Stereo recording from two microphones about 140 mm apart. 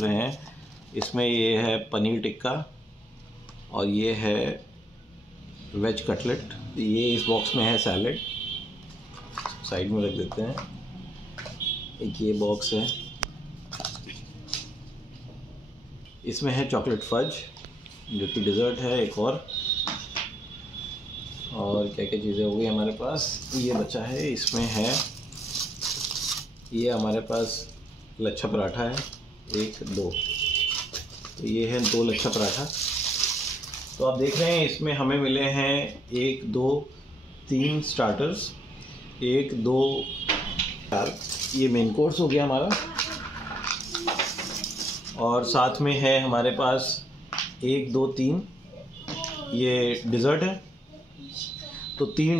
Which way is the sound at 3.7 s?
10° left (ahead or behind).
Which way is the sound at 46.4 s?
10° left (ahead or behind).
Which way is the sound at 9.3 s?
10° left (ahead or behind).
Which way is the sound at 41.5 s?
20° left (ahead or behind).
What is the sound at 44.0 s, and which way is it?
Bird, 20° left (ahead or behind).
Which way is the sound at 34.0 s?
15° left (ahead or behind).